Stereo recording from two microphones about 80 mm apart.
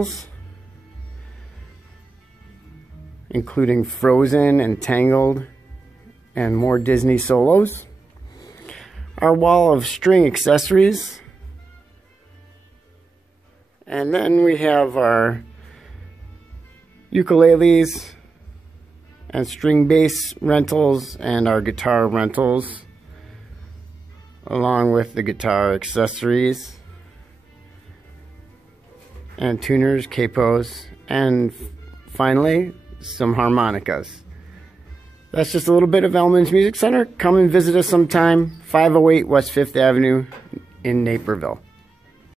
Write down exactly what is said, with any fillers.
including Frozen and Tangled and more Disney solos. Our wall of string accessories. And then we have our ukuleles and string bass rentals and our guitar rentals, along with the guitar accessories and tuners, capos, and finally some harmonicas. That's just a little bit of Elman's Music Center. Come and visit us sometime. five oh eight West Fifth Avenue in Naperville.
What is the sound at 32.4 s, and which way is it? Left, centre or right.
Speech, centre.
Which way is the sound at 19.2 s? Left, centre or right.
Centre.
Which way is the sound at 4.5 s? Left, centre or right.
Left.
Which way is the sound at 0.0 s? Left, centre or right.
Centre.